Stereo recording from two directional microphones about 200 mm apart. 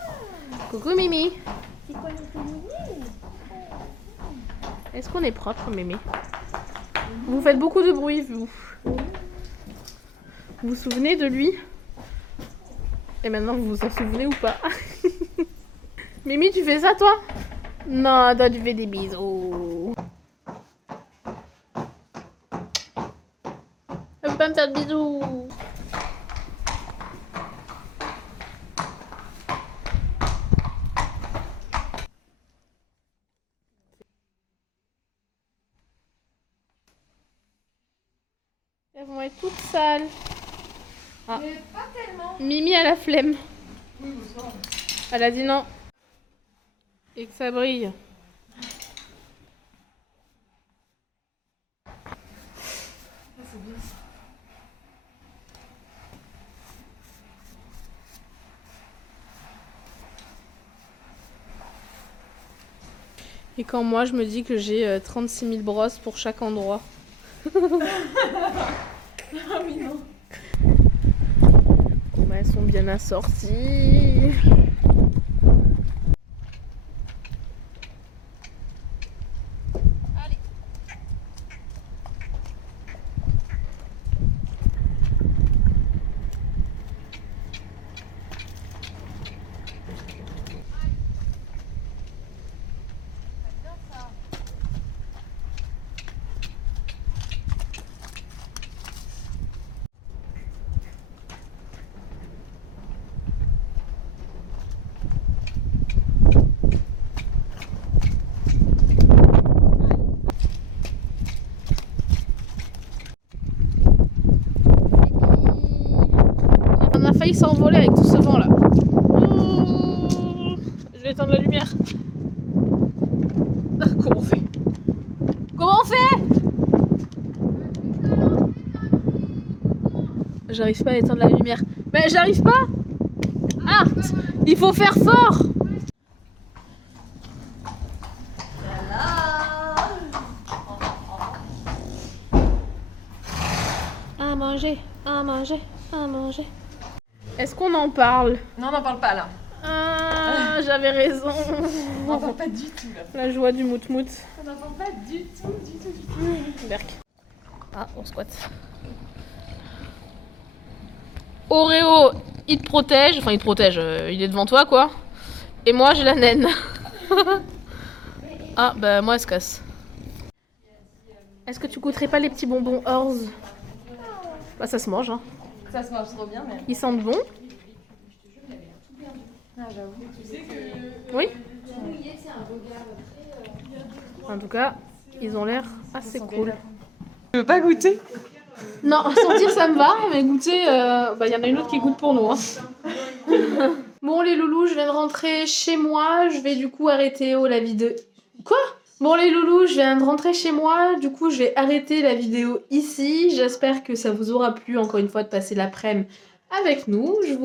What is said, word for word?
Coucou Mimi. C'est quoi notre Mimi? Est-ce qu'on est propre, Mimi? Vous faites beaucoup de bruit, vous. Vous vous souvenez de lui? Et maintenant, vous vous en souvenez ou pas? Mimi, tu fais ça, toi? Non, toi, tu fais des bisous. Elle veut pas me faire de bisous. Elles vont être toutes sales. Ah. Mais pas tellement. Mimi a la flemme. Oui, bonsoir. Elle a dit non. Et que ça brille. Ah, c'est bien ça. Et quand moi je me dis que j'ai euh, trente-six mille brosses pour chaque endroit. Ah oui, non. Bon, bah, elles sont bien assorties. Allez. On a failli s'envoler avec tout ce vent là. Oh, je vais éteindre la lumière. Ah, comment on fait? Comment on fait? J'arrive pas à éteindre la lumière. Mais j'arrive pas. Ah, il faut faire fort. À manger, à manger, à manger. Est-ce qu'on en parle? Non, on n'en parle pas là. Ah, j'avais raison. On n'en parle pas du tout là. La joie du mout-mout. On n'en parle pas du tout, du tout, du tout. Berk. Ah, on squatte. Oreo, il te protège. Enfin, il te protège. Euh, il est devant toi, quoi. Et moi, j'ai la naine. Ah, bah, moi, elle se casse. Est-ce que tu goûterais pas les petits bonbons Orz? Bah, ça se mange, hein. Ça se mange trop bien, mais... Ils sentent bon. Ah, j'avoue. Oui. En tout cas, ils ont l'air assez cool. Tu veux pas goûter? Non, sentir ça me va, mais goûter... Euh... Bah, y en a une autre qui goûte pour nous. Hein. Bon, les loulous, je viens de rentrer chez moi. Je vais du coup arrêter oh, la vidéo... Quoi? Bon les loulous, je viens de rentrer chez moi, du coup je vais arrêter la vidéo ici. J'espère que ça vous aura plu encore une fois de passer l'après-midi avec nous. Je vous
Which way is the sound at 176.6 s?
10° right (ahead or behind).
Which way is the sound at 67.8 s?
10° left (ahead or behind).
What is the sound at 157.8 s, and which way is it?
A woman's voice, centre (ahead or behind).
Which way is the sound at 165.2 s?
Centre (ahead or behind).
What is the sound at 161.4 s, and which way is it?
Speech, centre (ahead or behind).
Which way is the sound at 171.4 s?
20° right (ahead or behind).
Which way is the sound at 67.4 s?
5° right (ahead or behind).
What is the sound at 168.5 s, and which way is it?
Speech, centre (ahead or behind).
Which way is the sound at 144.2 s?
30° right (ahead or behind).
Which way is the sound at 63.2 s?
Centre (ahead or behind).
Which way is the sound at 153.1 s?
15° right (ahead or behind).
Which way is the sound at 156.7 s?
15° right (ahead or behind).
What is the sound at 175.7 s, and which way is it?
A woman's voice, 20° left (ahead or behind).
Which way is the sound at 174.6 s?
10° right (ahead or behind).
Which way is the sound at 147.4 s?
15° right (ahead or behind).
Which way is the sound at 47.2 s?
5° right (ahead or behind).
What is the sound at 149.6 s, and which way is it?
Speech, 20° right (ahead or behind).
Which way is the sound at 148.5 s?
Centre (ahead or behind).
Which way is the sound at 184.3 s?
10° right (ahead or behind).